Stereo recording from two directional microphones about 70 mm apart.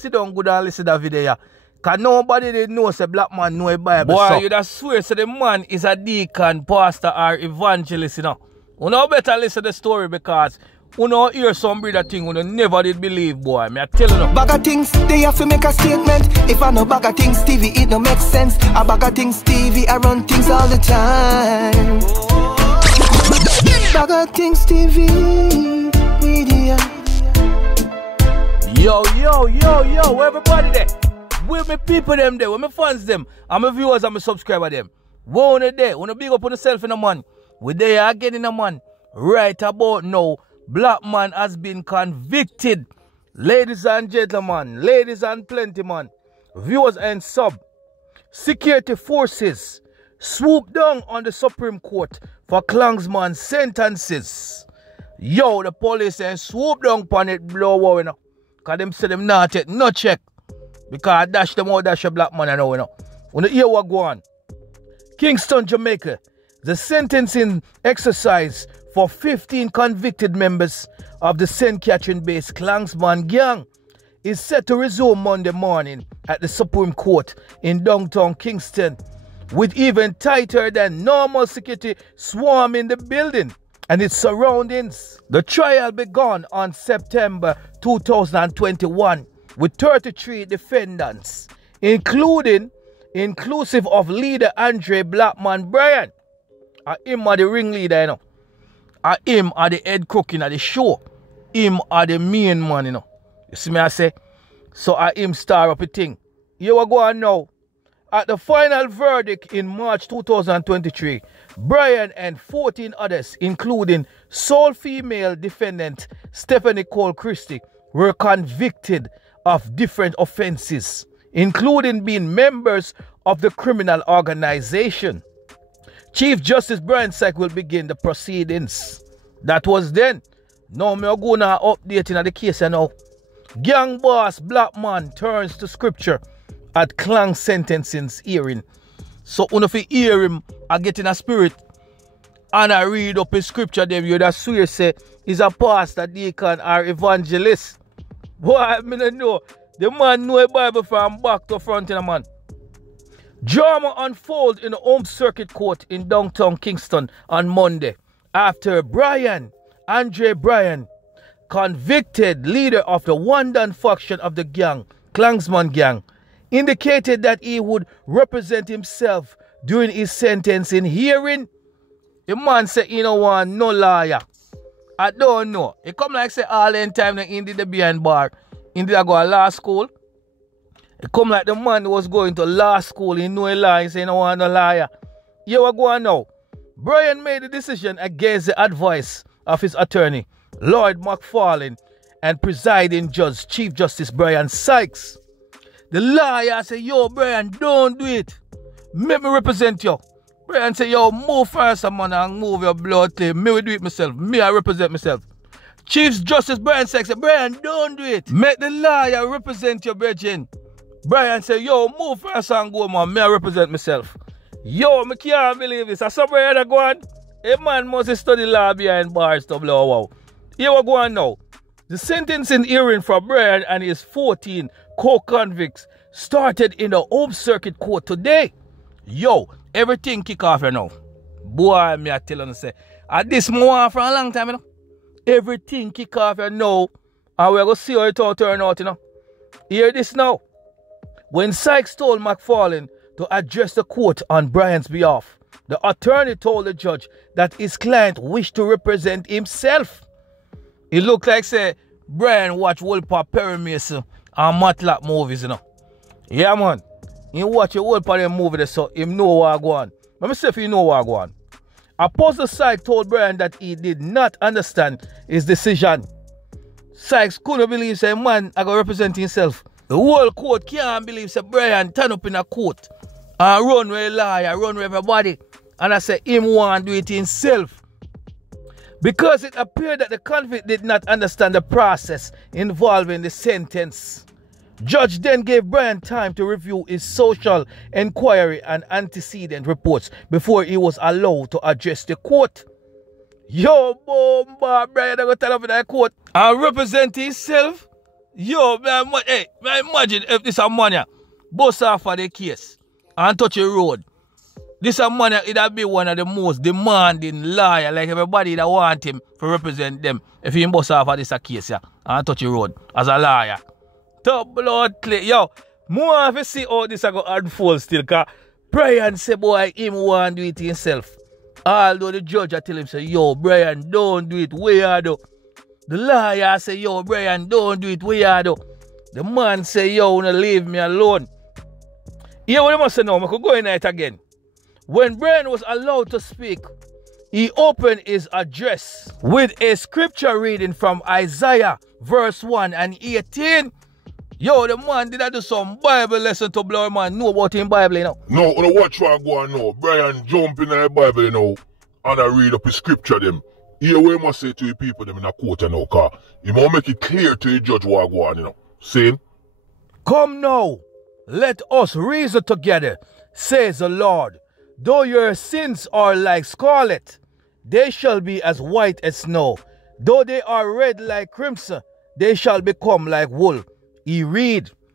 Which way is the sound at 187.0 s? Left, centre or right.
Centre.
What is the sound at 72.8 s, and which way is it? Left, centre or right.
Speech, right.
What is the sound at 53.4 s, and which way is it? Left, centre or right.
Speech, centre.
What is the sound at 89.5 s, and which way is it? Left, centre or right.
Speech, centre.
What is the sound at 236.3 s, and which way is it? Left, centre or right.
Speech, centre.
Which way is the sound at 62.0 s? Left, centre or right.
Centre.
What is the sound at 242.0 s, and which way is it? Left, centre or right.
Speech, right.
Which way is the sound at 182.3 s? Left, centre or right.
Centre.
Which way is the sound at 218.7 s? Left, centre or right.
Right.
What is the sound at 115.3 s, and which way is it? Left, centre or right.
Speech, centre.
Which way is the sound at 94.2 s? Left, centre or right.
Centre.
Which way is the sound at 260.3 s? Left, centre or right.
Right.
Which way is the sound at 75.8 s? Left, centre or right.
Centre.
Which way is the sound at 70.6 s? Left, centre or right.
Right.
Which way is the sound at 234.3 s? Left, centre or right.
Centre.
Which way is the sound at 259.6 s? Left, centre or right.
Centre.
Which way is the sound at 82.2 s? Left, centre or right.
Right.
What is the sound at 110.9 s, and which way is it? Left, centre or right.
Speech, right.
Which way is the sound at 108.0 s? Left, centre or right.
Centre.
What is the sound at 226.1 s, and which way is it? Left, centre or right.
A man's voice, centre.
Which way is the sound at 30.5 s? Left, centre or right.
Right.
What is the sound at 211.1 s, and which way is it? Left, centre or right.
Speech, right.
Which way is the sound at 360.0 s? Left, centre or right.
Right.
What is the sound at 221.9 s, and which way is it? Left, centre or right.
Speech, centre.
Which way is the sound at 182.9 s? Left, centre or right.
Centre.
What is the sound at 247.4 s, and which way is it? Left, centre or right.
Speech, centre.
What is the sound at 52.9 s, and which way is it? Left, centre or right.
Music, centre.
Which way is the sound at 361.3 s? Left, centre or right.
Centre.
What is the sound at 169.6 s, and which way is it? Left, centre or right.
Speech, centre.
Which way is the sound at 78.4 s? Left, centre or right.
Centre.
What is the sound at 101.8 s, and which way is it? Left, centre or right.
Speech, right.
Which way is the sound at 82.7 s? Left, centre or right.
Centre.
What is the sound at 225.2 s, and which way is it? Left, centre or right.
Speech, centre.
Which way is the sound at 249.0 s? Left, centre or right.
Centre.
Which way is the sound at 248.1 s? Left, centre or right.
Right.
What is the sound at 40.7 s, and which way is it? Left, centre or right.
A man's voice, right.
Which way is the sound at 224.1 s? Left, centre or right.
Right.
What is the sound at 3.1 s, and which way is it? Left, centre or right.
Speech, right.